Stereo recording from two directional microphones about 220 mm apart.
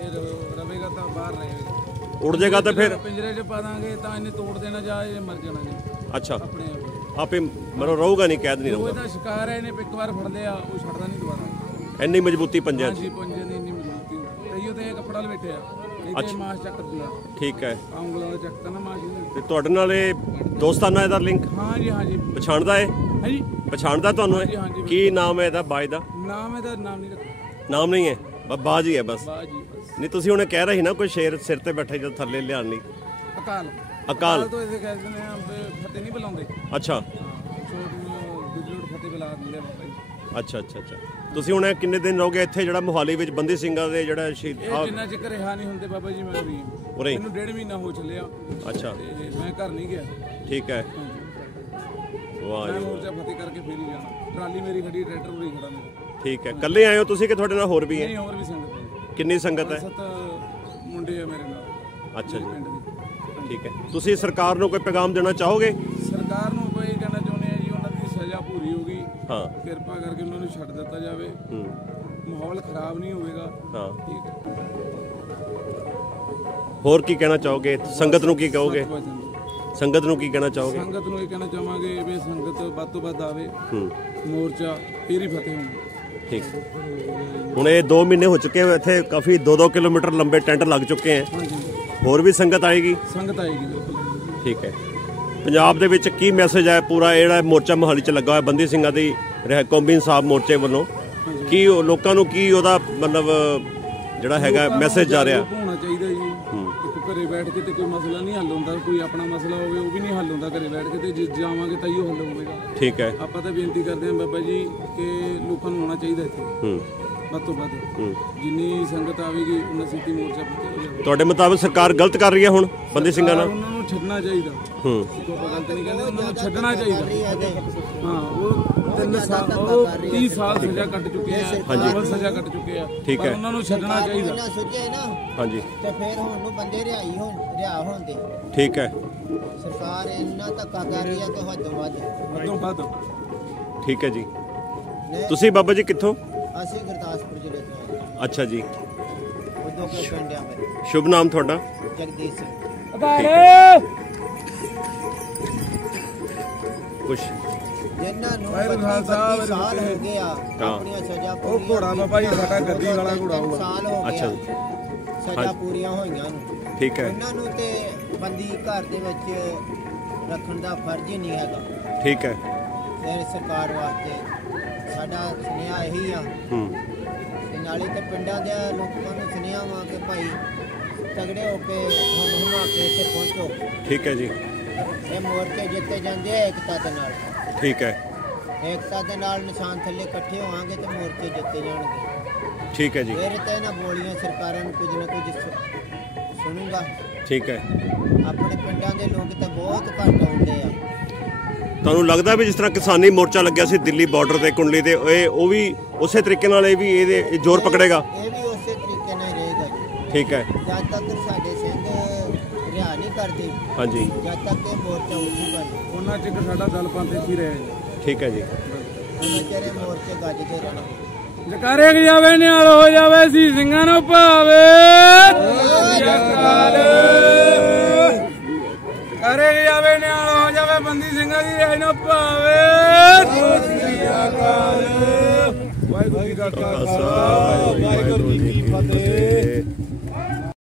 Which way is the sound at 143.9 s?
5° left (ahead or behind).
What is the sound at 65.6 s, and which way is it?
Vehicle, centre (ahead or behind).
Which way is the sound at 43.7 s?
Centre (ahead or behind).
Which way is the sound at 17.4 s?
Centre (ahead or behind).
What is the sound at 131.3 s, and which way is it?
Speech, 55° right (ahead or behind).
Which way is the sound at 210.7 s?
15° right (ahead or behind).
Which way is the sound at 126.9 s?
35° right (ahead or behind).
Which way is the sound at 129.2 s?
10° left (ahead or behind).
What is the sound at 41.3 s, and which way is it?
Speech, centre (ahead or behind).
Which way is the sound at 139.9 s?
15° right (ahead or behind).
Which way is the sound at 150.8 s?
5° right (ahead or behind).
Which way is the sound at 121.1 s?
Centre (ahead or behind).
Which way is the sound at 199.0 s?
35° right (ahead or behind).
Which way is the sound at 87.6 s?
5° left (ahead or behind).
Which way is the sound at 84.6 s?
Centre (ahead or behind).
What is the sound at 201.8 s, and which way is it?
Speech, centre (ahead or behind).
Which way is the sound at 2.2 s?
Centre (ahead or behind).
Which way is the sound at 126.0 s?
30° right (ahead or behind).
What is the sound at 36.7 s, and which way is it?
Speech, centre (ahead or behind).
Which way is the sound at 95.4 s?
5° left (ahead or behind).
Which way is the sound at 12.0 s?
Centre (ahead or behind).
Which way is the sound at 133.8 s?
25° right (ahead or behind).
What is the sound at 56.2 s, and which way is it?
Speech, centre (ahead or behind).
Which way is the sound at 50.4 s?
Centre (ahead or behind).